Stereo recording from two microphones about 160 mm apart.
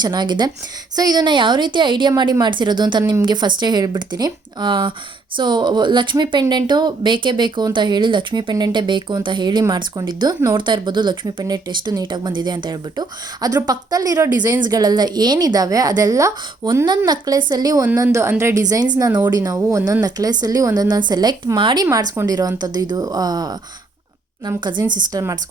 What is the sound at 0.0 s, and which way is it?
Speech, 25° right (ahead or behind).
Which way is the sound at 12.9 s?
25° right (ahead or behind).